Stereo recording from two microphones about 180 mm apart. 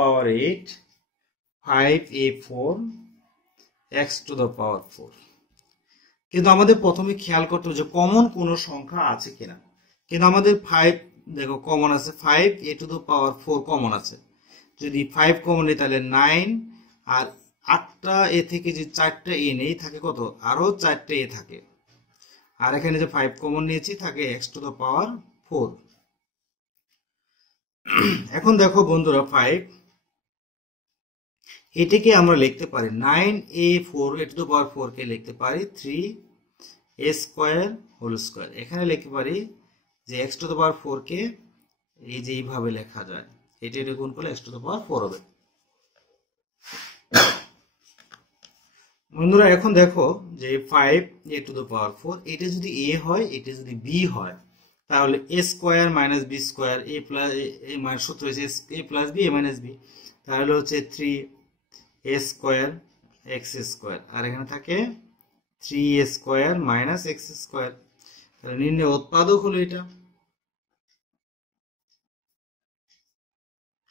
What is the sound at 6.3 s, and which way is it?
Speech, 55° left (ahead or behind).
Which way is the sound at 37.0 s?
40° left (ahead or behind).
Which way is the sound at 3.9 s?
55° left (ahead or behind).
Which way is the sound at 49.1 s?
50° left (ahead or behind).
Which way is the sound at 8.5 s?
50° left (ahead or behind).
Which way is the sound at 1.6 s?
55° left (ahead or behind).